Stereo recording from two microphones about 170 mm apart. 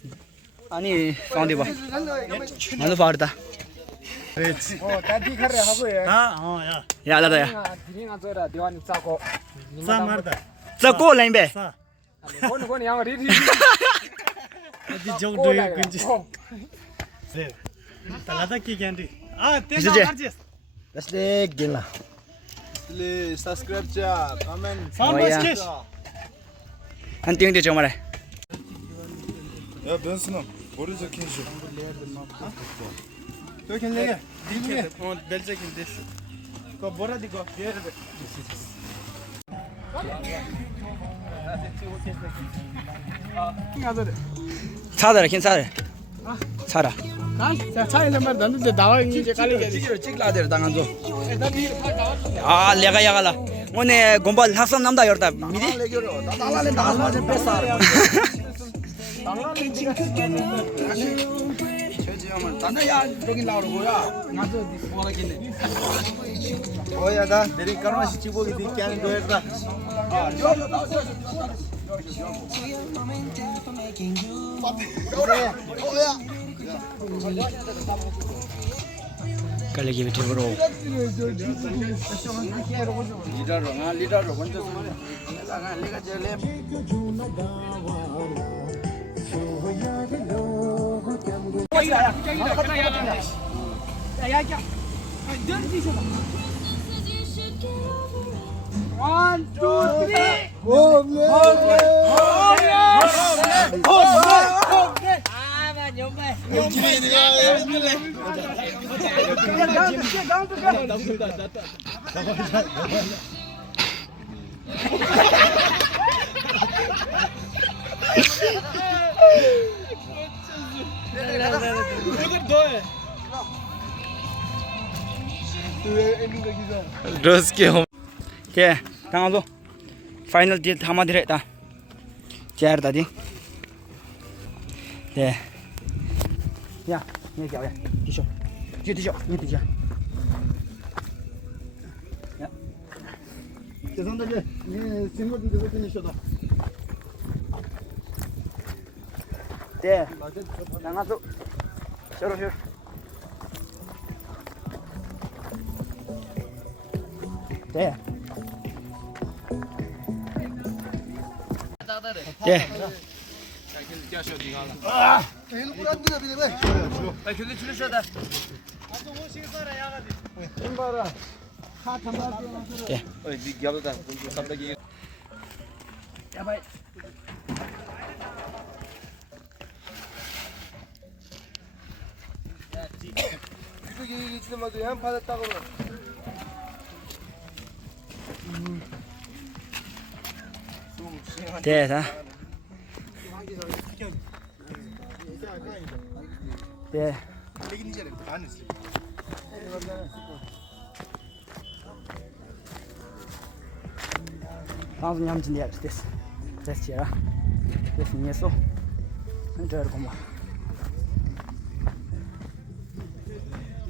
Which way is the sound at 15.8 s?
50° right (ahead or behind).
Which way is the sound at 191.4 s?
5° left (ahead or behind).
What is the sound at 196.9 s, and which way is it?
Speech, 15° left (ahead or behind).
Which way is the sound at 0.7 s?
15° left (ahead or behind).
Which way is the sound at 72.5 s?
70° left (ahead or behind).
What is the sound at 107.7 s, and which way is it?
Speech, 70° left (ahead or behind).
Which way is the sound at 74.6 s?
55° right (ahead or behind).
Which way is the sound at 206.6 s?
5° left (ahead or behind).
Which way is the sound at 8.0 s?
30° left (ahead or behind).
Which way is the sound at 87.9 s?
45° left (ahead or behind).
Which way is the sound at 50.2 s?
55° right (ahead or behind).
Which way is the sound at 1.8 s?
10° right (ahead or behind).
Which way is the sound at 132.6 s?
Centre (ahead or behind).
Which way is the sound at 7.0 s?
Centre (ahead or behind).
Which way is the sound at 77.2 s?
70° left (ahead or behind).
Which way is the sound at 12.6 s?
25° left (ahead or behind).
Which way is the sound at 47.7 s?
40° left (ahead or behind).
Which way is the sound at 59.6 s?
65° left (ahead or behind).